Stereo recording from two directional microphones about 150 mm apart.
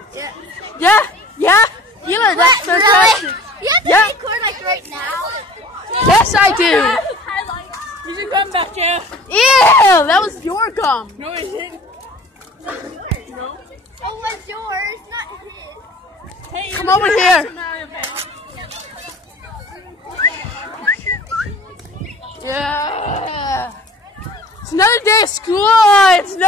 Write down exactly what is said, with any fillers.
Yeah. Yeah. Yeah. Ela, that's so really? You have to yeah. record like right now. Yes, I do. You should come back here. Ew, that was your gum. No, it isn't. That's yours. No. Oh, it was yours, not his. Hey, come over here. Yeah. It's another day of school. It's no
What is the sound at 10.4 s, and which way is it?
Speech, 25° left (ahead or behind).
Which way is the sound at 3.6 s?
30° right (ahead or behind).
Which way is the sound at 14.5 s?
20° right (ahead or behind).